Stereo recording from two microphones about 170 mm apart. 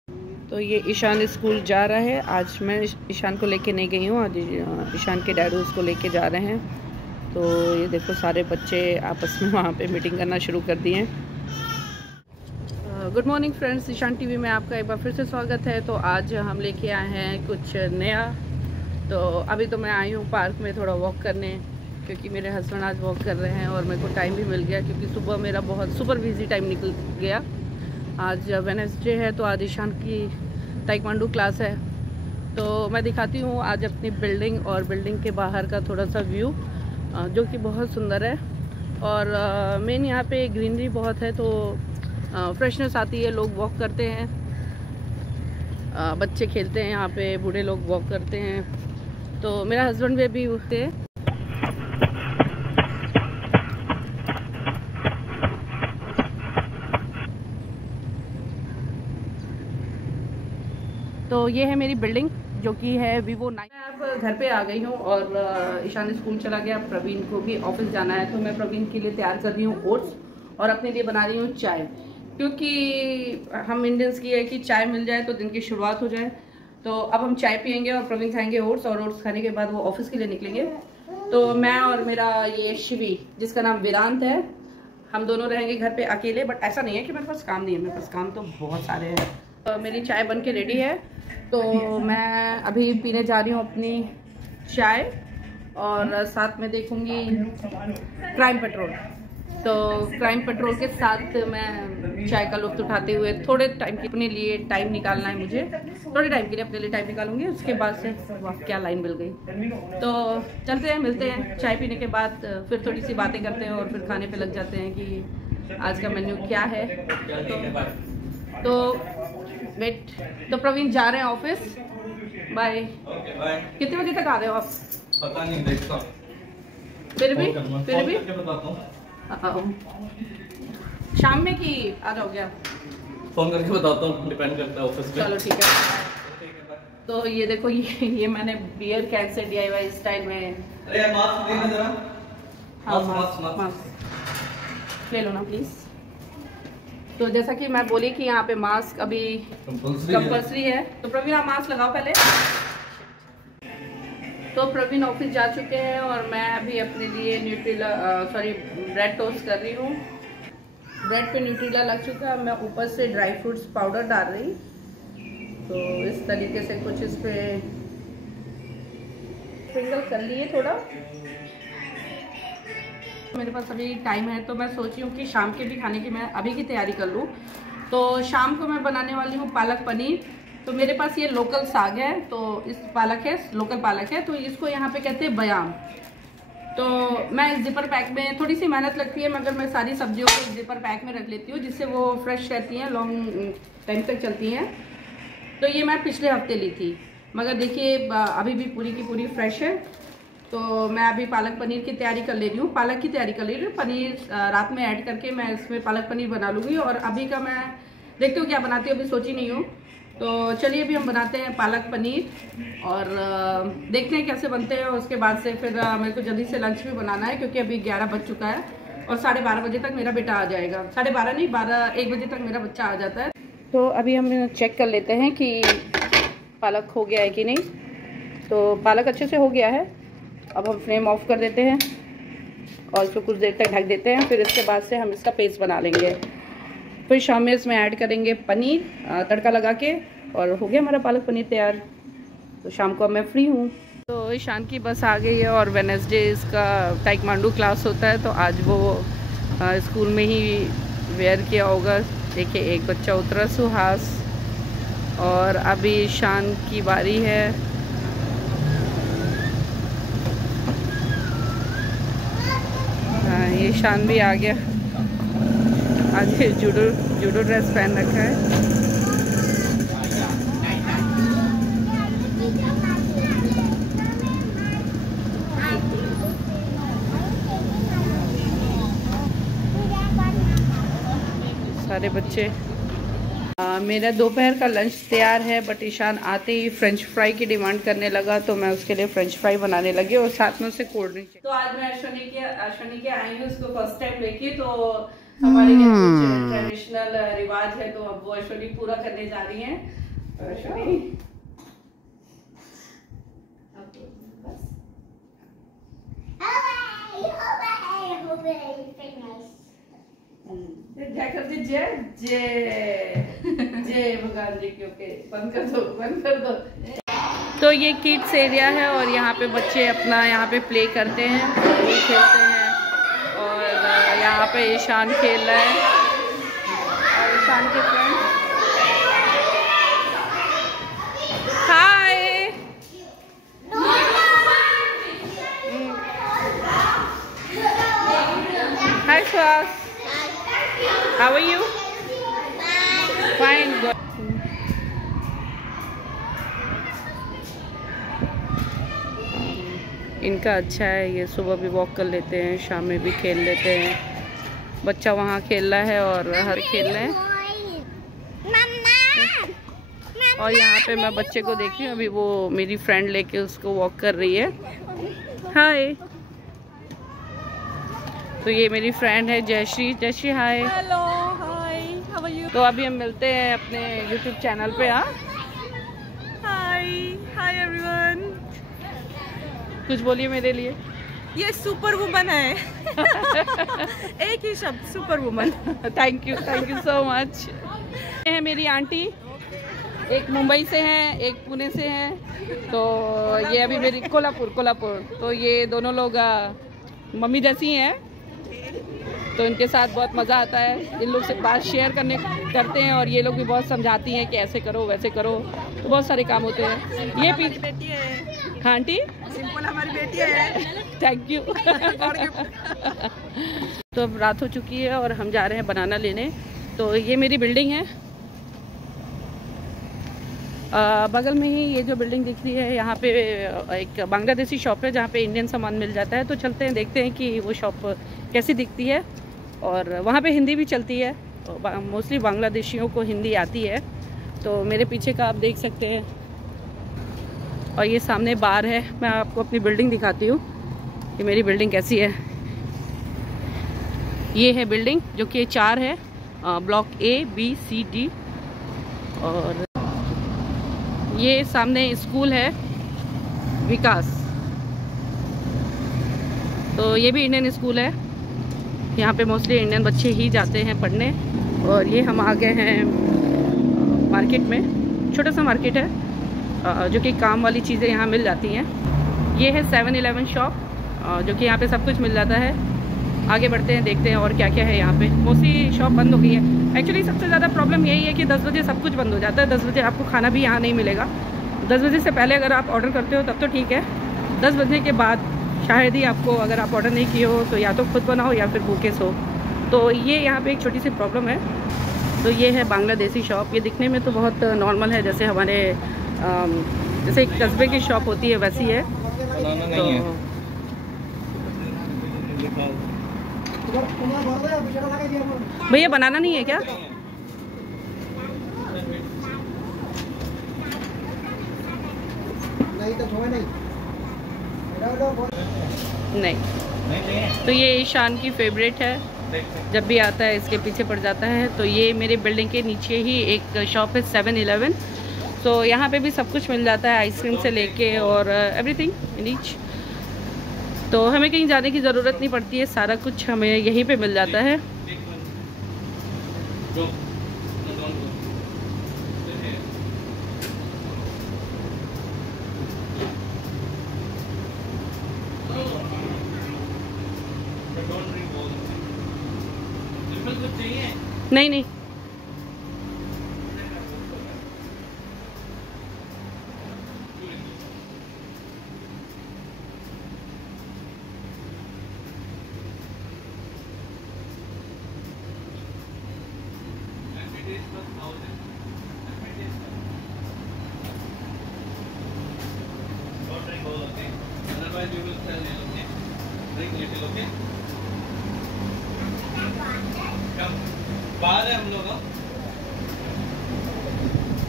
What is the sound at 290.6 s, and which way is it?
Speech, centre (ahead or behind).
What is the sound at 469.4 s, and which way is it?
A woman's voice, 5° right (ahead or behind).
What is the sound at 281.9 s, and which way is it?
Speech, centre (ahead or behind).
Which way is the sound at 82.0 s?
25° right (ahead or behind).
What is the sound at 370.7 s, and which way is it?
Speech, 30° right (ahead or behind).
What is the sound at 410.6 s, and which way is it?
Speech, 35° left (ahead or behind).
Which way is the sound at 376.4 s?
10° right (ahead or behind).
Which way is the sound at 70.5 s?
15° right (ahead or behind).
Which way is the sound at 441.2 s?
Centre (ahead or behind).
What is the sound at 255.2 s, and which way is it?
A woman's voice, centre (ahead or behind).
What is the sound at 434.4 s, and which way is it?
Speech, 15° right (ahead or behind).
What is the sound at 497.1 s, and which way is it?
Speech, 15° right (ahead or behind).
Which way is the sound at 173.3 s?
5° right (ahead or behind).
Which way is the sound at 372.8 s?
Centre (ahead or behind).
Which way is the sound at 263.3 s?
Centre (ahead or behind).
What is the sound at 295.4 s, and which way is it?
Speech, centre (ahead or behind).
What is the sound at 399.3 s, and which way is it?
Speech, 30° left (ahead or behind).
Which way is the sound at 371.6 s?
30° right (ahead or behind).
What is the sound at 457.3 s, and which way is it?
Speech, 5° right (ahead or behind).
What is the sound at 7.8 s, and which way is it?
Speech, 5° left (ahead or behind).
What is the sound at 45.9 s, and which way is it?
Speech, centre (ahead or behind).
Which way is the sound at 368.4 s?
10° right (ahead or behind).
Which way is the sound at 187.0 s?
5° right (ahead or behind).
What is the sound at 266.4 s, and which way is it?
Speech, centre (ahead or behind).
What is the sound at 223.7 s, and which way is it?
A woman's voice, 10° left (ahead or behind).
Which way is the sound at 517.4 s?
5° right (ahead or behind).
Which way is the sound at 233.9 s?
10° left (ahead or behind).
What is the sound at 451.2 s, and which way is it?
Speech, centre (ahead or behind).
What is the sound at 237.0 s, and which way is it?
A woman's voice, centre (ahead or behind).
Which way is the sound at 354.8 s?
Centre (ahead or behind).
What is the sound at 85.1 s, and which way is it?
A woman's voice, 5° right (ahead or behind).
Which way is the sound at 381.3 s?
10° right (ahead or behind).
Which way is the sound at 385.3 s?
Centre (ahead or behind).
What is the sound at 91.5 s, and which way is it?
A woman's voice, 20° right (ahead or behind).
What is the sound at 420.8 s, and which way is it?
Speech, 10° left (ahead or behind).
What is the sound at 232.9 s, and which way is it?
A woman's voice, 5° left (ahead or behind).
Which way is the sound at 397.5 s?
30° left (ahead or behind).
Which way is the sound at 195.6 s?
5° right (ahead or behind).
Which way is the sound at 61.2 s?
10° right (ahead or behind).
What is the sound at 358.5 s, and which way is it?
Child singing, 55° right (ahead or behind).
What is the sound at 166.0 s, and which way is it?
Speech, 15° right (ahead or behind).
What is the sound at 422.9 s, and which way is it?
Speech, 5° right (ahead or behind).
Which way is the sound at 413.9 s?
Centre (ahead or behind).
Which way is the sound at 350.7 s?
Centre (ahead or behind).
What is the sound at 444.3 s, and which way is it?
Speech, centre (ahead or behind).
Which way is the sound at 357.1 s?
60° right (ahead or behind).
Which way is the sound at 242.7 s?
10° left (ahead or behind).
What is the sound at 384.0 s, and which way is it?
Speech, 15° right (ahead or behind).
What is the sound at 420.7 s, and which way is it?
Speech, centre (ahead or behind).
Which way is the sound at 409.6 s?
15° right (ahead or behind).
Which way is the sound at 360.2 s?
45° right (ahead or behind).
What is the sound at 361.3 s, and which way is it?
Speech, 10° right (ahead or behind).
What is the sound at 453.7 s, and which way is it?
Speech, 15° left (ahead or behind).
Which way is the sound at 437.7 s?
5° right (ahead or behind).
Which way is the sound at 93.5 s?
15° right (ahead or behind).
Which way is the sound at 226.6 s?
5° left (ahead or behind).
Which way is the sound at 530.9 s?
10° right (ahead or behind).